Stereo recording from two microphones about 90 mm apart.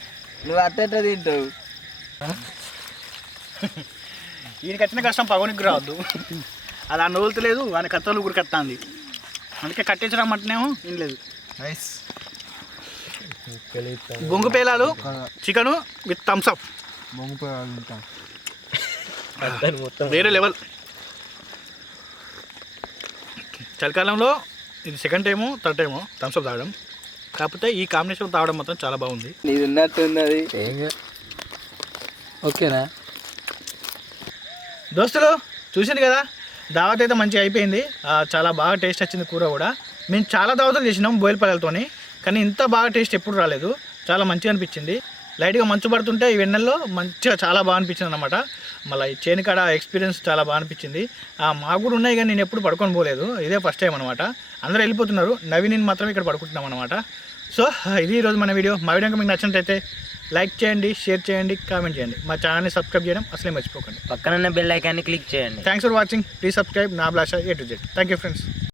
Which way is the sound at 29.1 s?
20° left (ahead or behind).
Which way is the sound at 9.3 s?
5° left (ahead or behind).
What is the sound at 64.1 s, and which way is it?
Speech, 15° right (ahead or behind).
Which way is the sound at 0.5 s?
25° left (ahead or behind).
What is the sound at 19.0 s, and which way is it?
Horse, 50° left (ahead or behind).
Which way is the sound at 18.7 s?
50° left (ahead or behind).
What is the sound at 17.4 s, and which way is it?
Speech, 35° left (ahead or behind).